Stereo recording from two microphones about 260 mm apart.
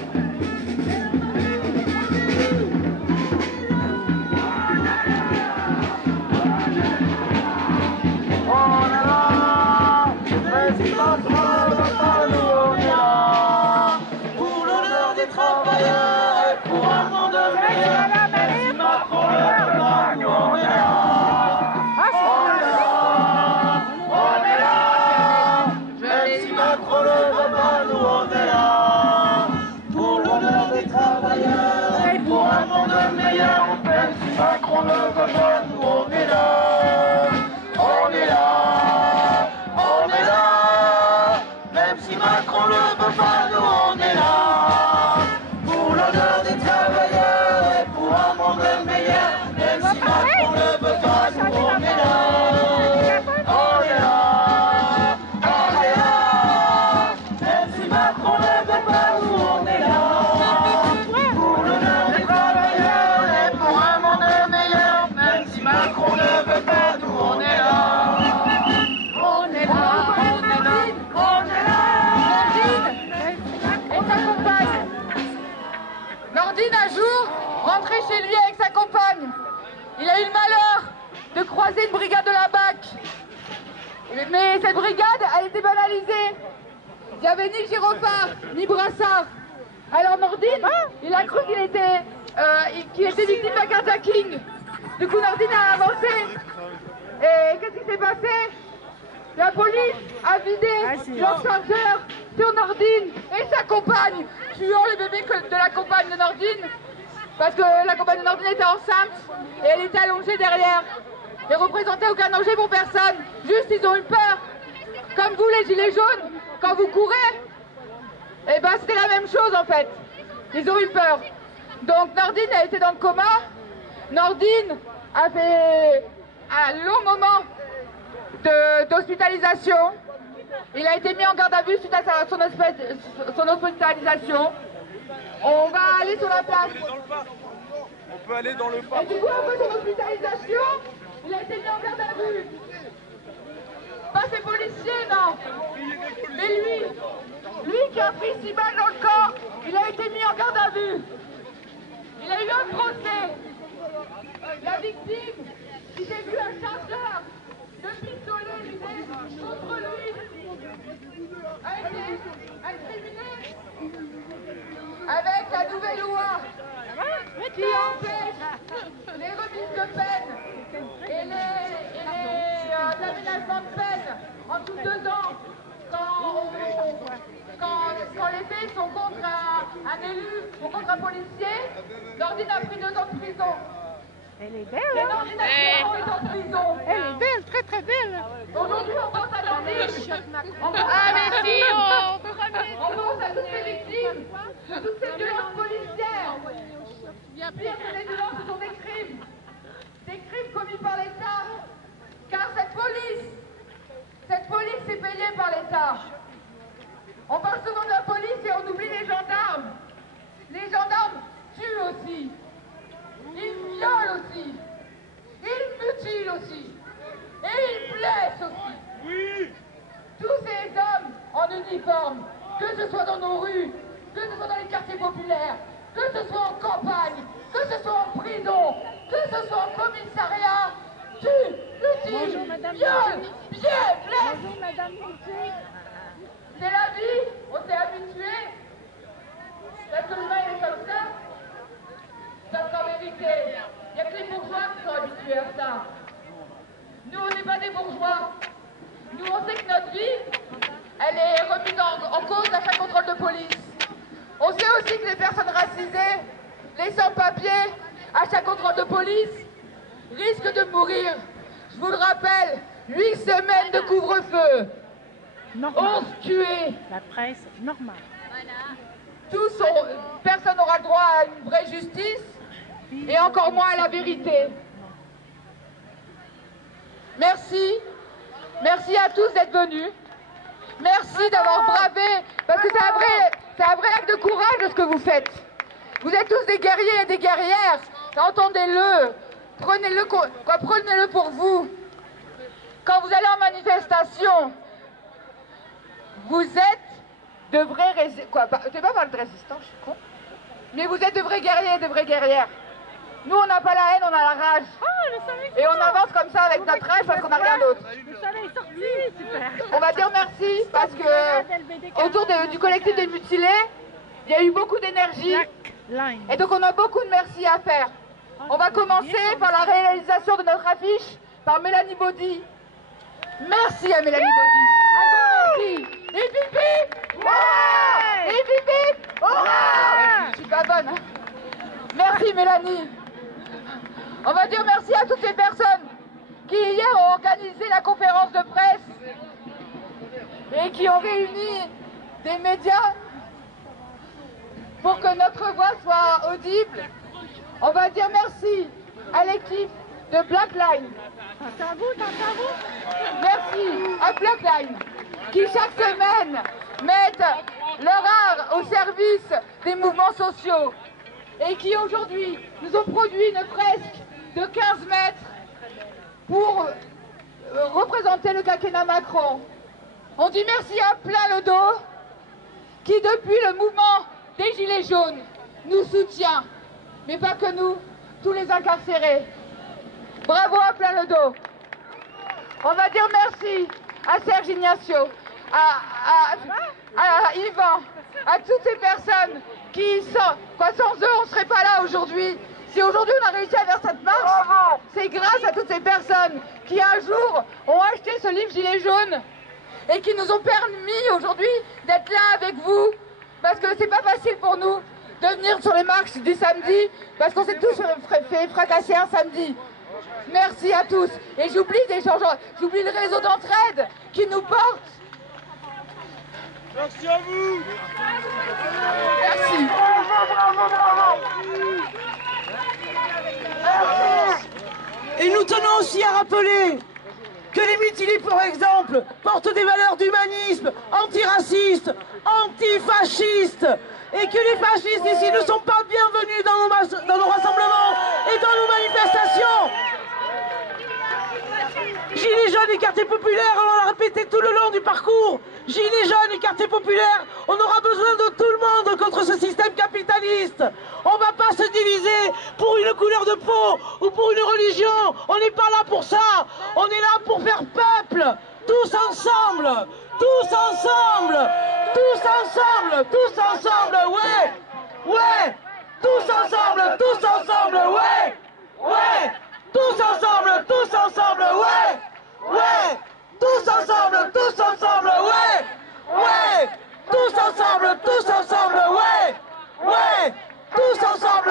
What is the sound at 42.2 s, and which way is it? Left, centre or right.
Music, centre.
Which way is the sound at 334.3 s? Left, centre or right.
Centre.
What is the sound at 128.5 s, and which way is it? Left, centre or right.
Speech, centre.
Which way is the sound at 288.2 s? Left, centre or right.
Centre.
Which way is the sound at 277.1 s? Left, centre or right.
Centre.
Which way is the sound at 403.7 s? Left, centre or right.
Centre.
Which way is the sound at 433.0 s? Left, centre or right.
Centre.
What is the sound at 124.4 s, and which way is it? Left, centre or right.
Speech, centre.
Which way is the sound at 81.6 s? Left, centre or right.
Centre.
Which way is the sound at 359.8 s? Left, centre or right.
Centre.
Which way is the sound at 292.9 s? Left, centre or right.
Centre.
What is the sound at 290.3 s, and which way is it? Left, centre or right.
A child's voice, left.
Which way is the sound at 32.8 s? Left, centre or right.
Centre.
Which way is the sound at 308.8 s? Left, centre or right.
Centre.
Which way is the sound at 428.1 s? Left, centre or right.
Centre.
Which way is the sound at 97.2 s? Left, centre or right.
Centre.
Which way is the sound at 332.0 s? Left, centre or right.
Centre.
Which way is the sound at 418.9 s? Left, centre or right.
Centre.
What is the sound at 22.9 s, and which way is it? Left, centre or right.
Music, centre.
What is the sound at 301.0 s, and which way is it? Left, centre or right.
Speech, centre.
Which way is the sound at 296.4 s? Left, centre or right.
Centre.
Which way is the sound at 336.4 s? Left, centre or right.
Centre.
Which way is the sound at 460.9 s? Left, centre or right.
Centre.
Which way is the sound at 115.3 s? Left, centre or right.
Centre.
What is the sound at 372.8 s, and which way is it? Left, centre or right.
A woman's voice, centre.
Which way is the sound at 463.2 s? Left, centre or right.
Centre.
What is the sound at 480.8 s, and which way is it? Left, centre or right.
Crowd, centre.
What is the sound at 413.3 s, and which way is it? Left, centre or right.
A man's voice, centre.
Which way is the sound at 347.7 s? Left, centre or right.
Centre.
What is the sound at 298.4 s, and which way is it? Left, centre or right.
Speech, centre.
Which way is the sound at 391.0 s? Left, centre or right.
Centre.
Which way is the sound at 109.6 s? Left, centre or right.
Centre.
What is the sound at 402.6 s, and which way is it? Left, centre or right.
Speech, left.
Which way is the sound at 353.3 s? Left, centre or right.
Centre.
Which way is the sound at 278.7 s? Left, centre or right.
Centre.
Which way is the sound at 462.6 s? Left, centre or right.
Centre.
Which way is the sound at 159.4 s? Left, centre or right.
Left.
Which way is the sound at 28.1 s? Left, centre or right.
Centre.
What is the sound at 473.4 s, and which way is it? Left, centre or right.
Crowd, centre.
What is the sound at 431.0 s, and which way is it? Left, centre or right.
A man's voice, centre.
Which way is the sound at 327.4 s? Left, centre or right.
Centre.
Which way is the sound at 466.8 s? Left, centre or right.
Centre.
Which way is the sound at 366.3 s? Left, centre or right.
Centre.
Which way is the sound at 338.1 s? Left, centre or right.
Centre.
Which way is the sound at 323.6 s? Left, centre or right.
Centre.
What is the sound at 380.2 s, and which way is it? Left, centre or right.
A woman's voice, centre.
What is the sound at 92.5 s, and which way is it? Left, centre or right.
A woman's voice, centre.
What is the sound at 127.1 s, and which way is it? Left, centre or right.
A man's voice, centre.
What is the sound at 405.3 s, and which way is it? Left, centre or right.
A woman's voice, centre.